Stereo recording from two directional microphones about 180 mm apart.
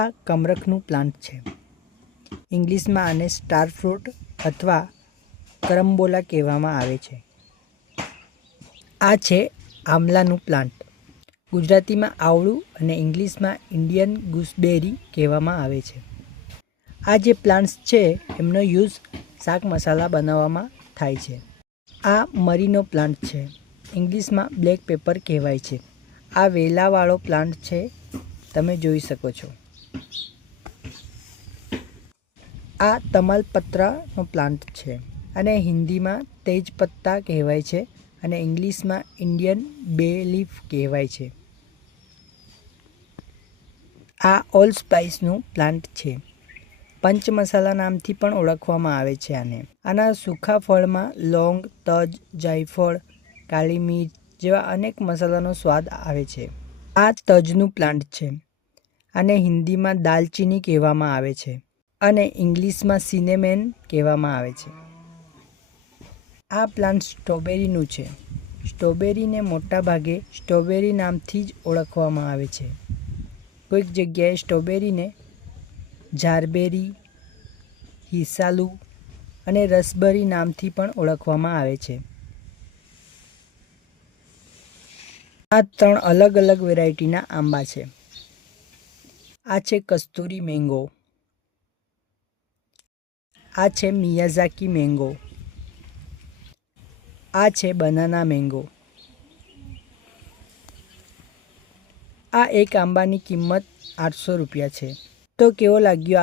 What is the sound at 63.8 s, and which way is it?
Speech, 75° left (ahead or behind).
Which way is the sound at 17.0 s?
65° left (ahead or behind).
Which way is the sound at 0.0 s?
65° left (ahead or behind).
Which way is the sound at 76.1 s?
75° left (ahead or behind).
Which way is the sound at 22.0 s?
70° left (ahead or behind).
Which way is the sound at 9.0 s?
70° left (ahead or behind).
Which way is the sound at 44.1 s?
75° left (ahead or behind).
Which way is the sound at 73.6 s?
70° left (ahead or behind).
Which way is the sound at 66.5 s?
75° left (ahead or behind).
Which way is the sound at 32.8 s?
70° left (ahead or behind).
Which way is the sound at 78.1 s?
75° left (ahead or behind).